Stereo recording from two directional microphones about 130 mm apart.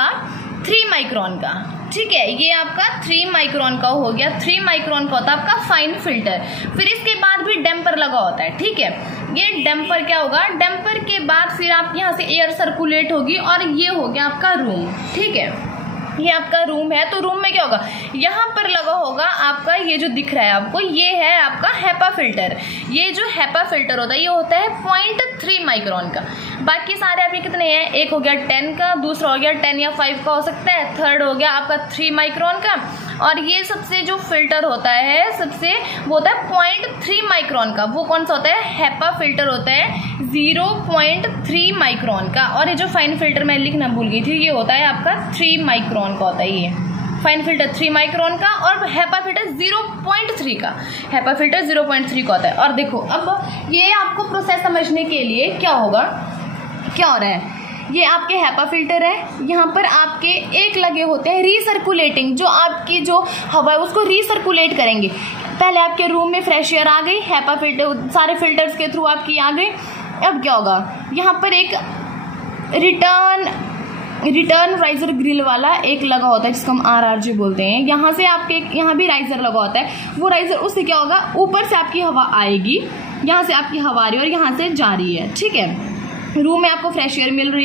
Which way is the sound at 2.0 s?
60° right (ahead or behind).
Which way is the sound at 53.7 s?
25° right (ahead or behind).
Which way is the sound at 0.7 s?
55° right (ahead or behind).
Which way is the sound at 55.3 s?
55° right (ahead or behind).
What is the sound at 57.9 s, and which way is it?
A woman's voice, 70° right (ahead or behind).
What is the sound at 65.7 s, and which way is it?
A woman's voice, 60° right (ahead or behind).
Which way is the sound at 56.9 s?
90° right.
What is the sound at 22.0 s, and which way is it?
A woman's voice, 50° right (ahead or behind).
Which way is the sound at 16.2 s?
55° right (ahead or behind).